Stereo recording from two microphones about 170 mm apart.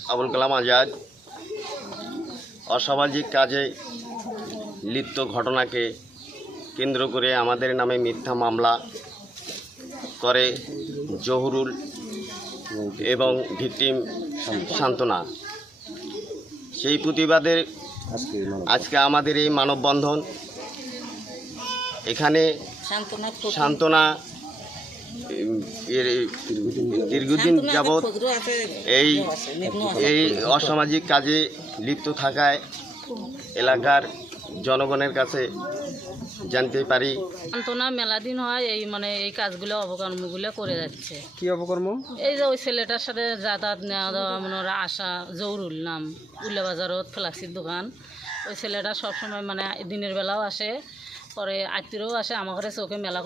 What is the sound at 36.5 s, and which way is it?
Speech, 5° left (ahead or behind).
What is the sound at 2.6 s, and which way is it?
A man's voice, 10° left (ahead or behind).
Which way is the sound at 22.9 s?
50° left (ahead or behind).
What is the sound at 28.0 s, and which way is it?
Speech, 55° left (ahead or behind).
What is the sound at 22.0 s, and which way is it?
A man's voice, 5° left (ahead or behind).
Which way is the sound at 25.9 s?
5° left (ahead or behind).